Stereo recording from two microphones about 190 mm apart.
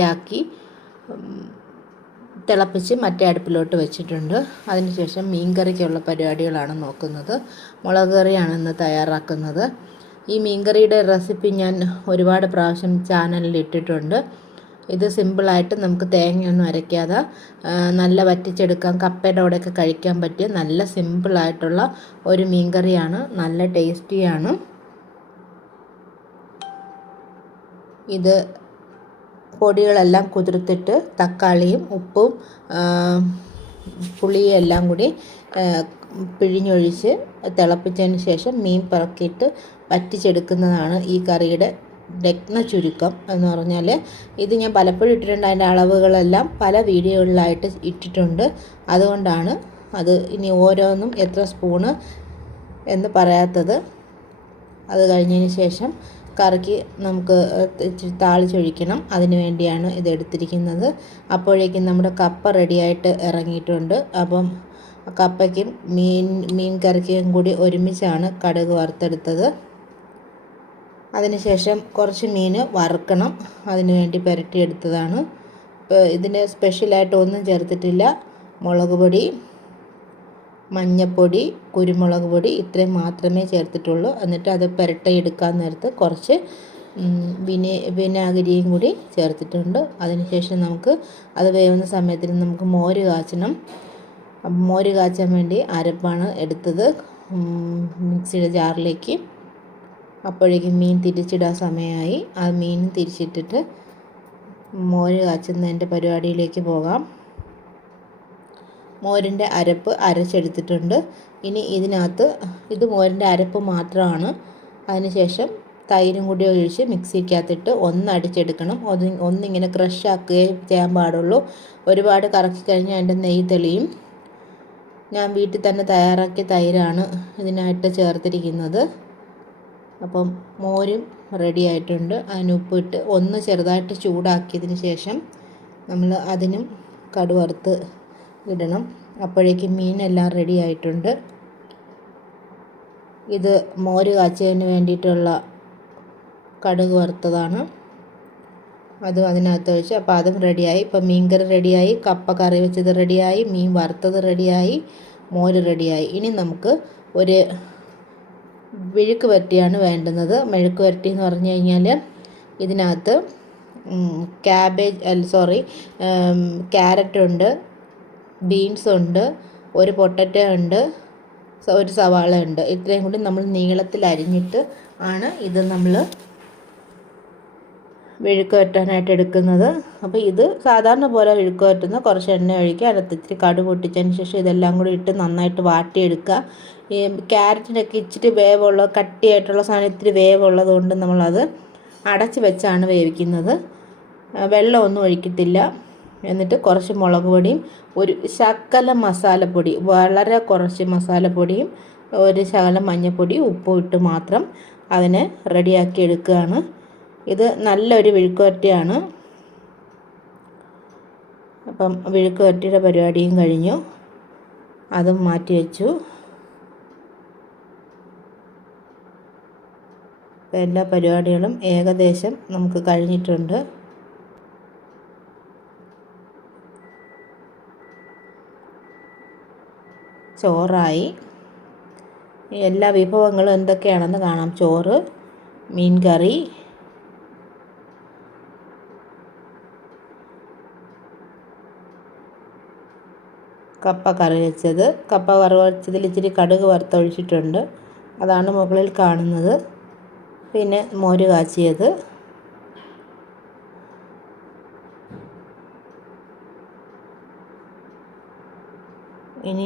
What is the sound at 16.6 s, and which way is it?
A woman's voice, 10° left (ahead or behind).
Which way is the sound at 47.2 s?
30° left (ahead or behind).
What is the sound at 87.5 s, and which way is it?
Speech, 35° left (ahead or behind).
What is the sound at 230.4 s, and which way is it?
A woman's voice, 30° left (ahead or behind).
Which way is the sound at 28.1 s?
15° left (ahead or behind).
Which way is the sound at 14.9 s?
60° left (ahead or behind).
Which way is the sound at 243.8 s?
30° left (ahead or behind).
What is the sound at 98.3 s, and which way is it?
A woman's voice, 35° left (ahead or behind).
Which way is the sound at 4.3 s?
65° left (ahead or behind).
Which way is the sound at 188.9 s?
30° left (ahead or behind).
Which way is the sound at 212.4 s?
30° left (ahead or behind).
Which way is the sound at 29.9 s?
15° left (ahead or behind).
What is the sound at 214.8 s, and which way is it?
A woman's voice, 30° left (ahead or behind).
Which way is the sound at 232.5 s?
30° left (ahead or behind).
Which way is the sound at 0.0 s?
10° left (ahead or behind).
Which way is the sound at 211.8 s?
25° left (ahead or behind).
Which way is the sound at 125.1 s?
35° left (ahead or behind).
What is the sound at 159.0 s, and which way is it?
A woman's voice, 35° left (ahead or behind).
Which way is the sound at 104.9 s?
35° left (ahead or behind).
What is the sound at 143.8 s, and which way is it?
A woman's voice, 30° left (ahead or behind).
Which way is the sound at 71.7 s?
30° left (ahead or behind).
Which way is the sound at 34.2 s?
30° left (ahead or behind).